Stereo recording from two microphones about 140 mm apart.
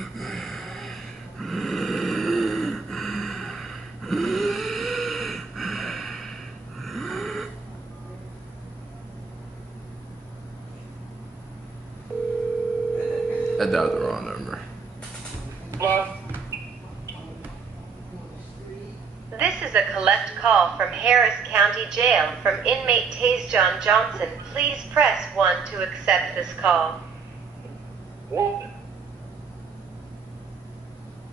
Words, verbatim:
I dialed the wrong number. Hello? This is a collect call from Harris County Jail from inmate Taysjon Johnson. Please press one to accept this call. What?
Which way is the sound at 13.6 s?
Centre (ahead or behind).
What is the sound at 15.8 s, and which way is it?
Speech, 25° right (ahead or behind).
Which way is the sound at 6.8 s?
Centre (ahead or behind).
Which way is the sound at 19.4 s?
10° right (ahead or behind).